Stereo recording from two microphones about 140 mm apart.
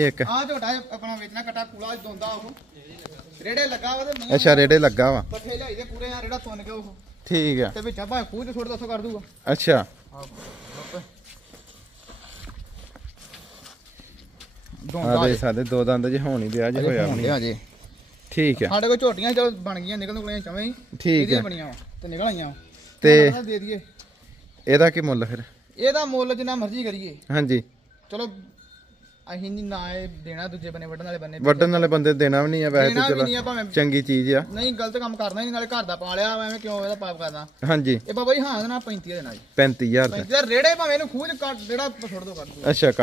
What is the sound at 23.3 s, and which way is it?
Speech, 65° left (ahead or behind).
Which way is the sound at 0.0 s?
20° right (ahead or behind).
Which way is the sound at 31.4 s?
25° right (ahead or behind).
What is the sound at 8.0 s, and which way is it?
Speech, 15° left (ahead or behind).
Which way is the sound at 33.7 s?
20° right (ahead or behind).